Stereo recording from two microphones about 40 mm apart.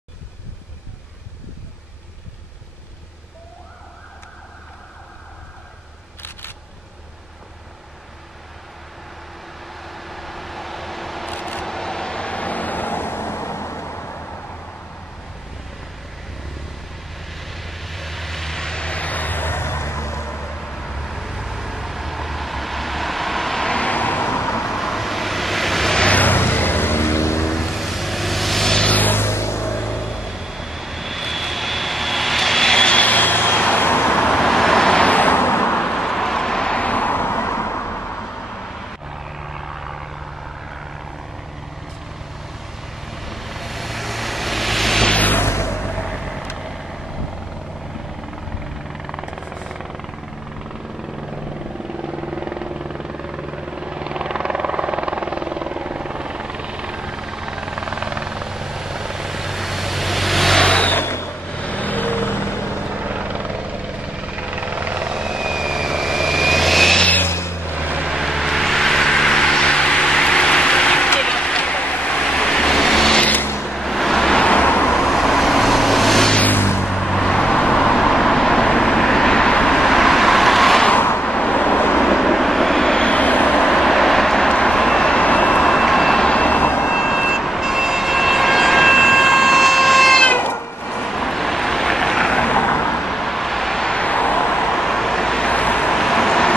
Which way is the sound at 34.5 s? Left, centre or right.
Centre.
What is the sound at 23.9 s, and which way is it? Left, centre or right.
Vehicle, left.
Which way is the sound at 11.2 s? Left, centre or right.
Left.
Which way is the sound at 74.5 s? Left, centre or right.
Left.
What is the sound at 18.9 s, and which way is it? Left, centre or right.
Vehicle, left.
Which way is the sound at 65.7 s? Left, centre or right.
Centre.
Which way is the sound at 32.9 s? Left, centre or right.
Left.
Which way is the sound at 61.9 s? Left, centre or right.
Left.